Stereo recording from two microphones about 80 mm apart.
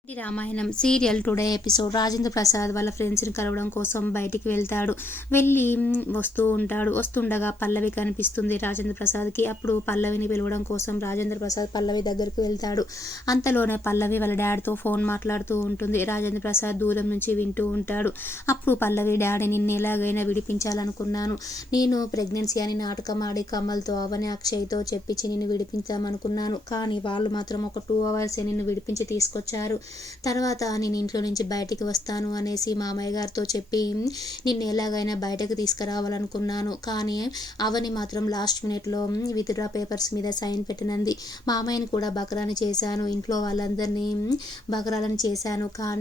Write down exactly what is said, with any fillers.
Ramayanam serial today episode Rajendra Prasad వాళ్ళ ఫ్రెండ్స్ని కలవడం కోసం బయటికి వెళ్తాడు. వెళ్ళి వస్తూ ఉంటాడు. వస్తుండగా పల్లవి కనిపిస్తుంది రాజేంద్ర ప్రసాద్కి. అప్పుడు పల్లవిని పిలవడం కోసం రాజేంద్ర ప్రసాద్ పల్లవి దగ్గరికి వెళ్తాడు. అంతలోనే పల్లవి వాళ్ళ డాడీతో ఫోన్ మాట్లాడుతూ ఉంటుంది. రాజేంద్ర ప్రసాద్ దూరం నుంచి వింటూ ఉంటాడు. అప్పుడు పల్లవి, డాడీ నిన్ను ఎలాగైనా విడిపించాలనుకున్నాను. నేను ప్రెగ్నెన్సీ అని నాటకం ఆడి కమల్తో అవని అక్షయ్తో చెప్పించి నిన్ను విడిపించామనుకున్నాను. కానీ వాళ్ళు మాత్రం ఒక టూ అవర్సే నిన్ను విడిపించి తీసుకొచ్చారు. తర్వాత నేను ఇంట్లో నుంచి బయటికి వస్తాను అనేసి మామయ్య గారితో చెప్పి నిన్ను ఎలాగైనా బయటకు తీసుకురావాలనుకున్నాను. కానీ అవని మాత్రం లాస్ట్ మినిట్లో విత్డ్రా పేపర్స్ మీద సైన్ పెట్టినంది. మామయ్యని కూడా బకరాని చేశాను, ఇంట్లో వాళ్ళందరినీ బకరాలను చేశాను. కానీ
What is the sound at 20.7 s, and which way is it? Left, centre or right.
Speech, left.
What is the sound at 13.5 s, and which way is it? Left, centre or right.
Speech, left.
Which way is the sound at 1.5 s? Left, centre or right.
Left.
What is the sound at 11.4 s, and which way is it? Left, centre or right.
Speech, left.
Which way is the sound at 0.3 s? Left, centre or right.
Centre.